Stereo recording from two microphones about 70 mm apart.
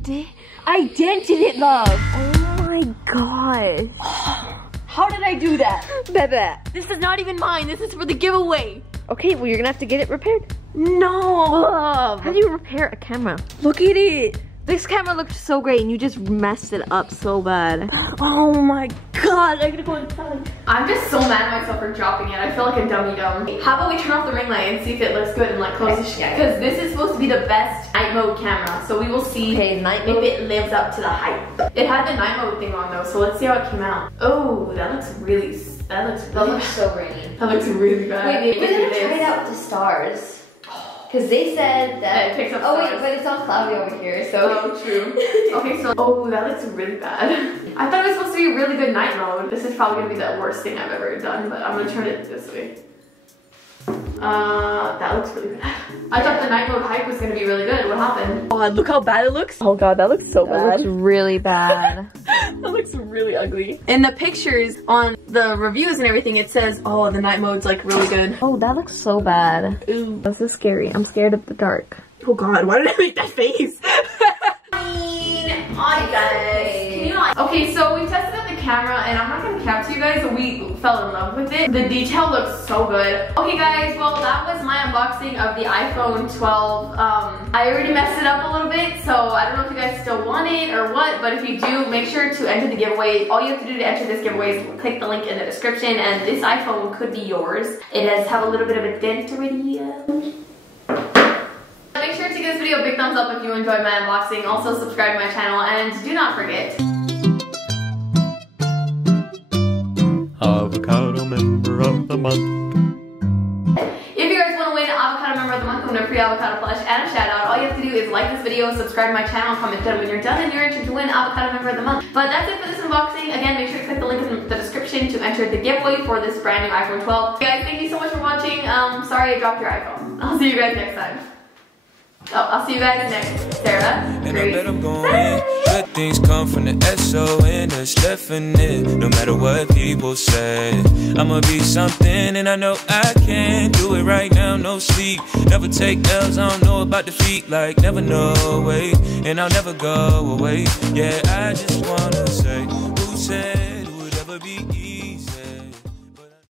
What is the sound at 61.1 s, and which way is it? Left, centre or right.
Speech, centre.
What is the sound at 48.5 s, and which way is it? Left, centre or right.
A woman's voice, centre.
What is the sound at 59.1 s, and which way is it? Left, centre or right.
Speech, centre.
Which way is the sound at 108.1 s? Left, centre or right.
Centre.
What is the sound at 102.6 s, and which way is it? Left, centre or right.
A woman's voice, centre.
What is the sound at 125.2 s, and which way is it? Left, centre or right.
A woman's voice, centre.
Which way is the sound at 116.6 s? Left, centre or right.
Centre.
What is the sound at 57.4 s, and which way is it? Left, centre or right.
A woman's voice, centre.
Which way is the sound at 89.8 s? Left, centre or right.
Centre.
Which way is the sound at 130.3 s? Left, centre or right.
Centre.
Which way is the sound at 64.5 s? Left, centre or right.
Right.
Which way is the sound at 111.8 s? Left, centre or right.
Centre.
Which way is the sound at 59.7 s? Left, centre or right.
Right.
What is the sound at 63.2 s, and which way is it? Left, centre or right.
Speech, left.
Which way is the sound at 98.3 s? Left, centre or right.
Centre.